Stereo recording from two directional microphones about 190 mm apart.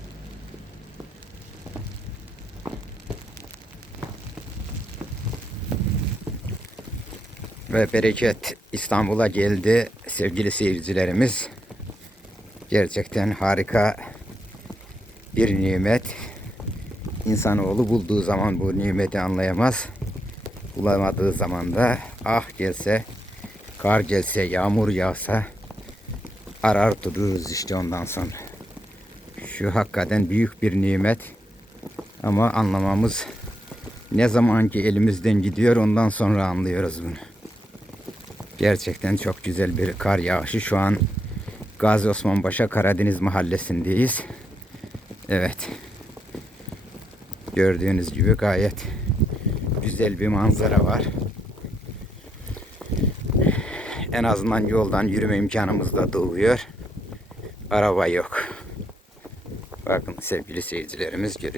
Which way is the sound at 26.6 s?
5° left (ahead or behind).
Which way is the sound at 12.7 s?
5° left (ahead or behind).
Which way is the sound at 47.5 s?
5° left (ahead or behind).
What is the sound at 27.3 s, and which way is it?
Speech, 15° left (ahead or behind).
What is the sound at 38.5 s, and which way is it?
Speech, centre (ahead or behind).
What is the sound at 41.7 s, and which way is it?
Speech, 5° left (ahead or behind).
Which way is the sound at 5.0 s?
10° right (ahead or behind).